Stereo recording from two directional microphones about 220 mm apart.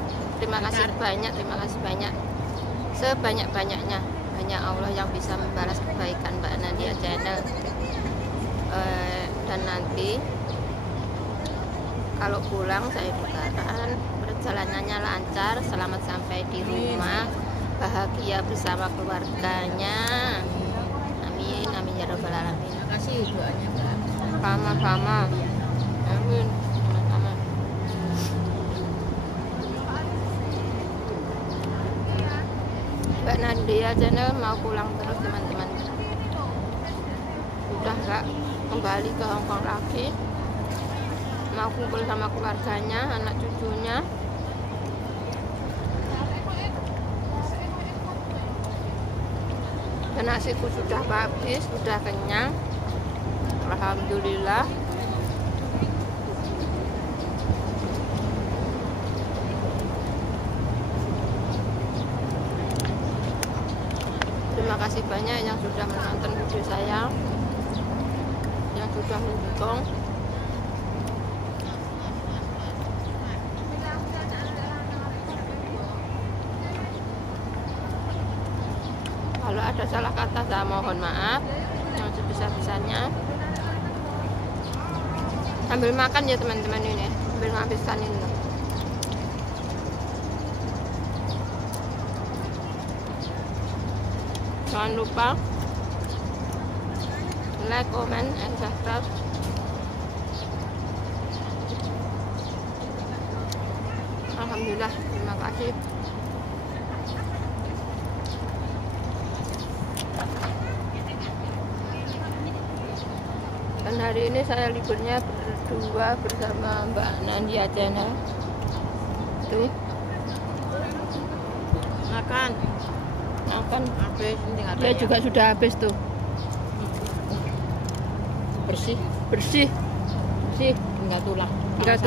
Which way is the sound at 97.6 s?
Centre (ahead or behind).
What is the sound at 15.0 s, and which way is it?
Music, centre (ahead or behind).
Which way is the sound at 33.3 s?
Centre (ahead or behind).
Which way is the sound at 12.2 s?
Centre (ahead or behind).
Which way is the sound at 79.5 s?
Centre (ahead or behind).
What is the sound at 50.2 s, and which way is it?
Speech, centre (ahead or behind).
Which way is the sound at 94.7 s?
Centre (ahead or behind).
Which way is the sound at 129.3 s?
40° right (ahead or behind).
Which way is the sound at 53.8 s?
Centre (ahead or behind).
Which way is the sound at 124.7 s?
30° right (ahead or behind).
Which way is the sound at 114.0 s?
5° right (ahead or behind).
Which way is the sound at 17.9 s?
Centre (ahead or behind).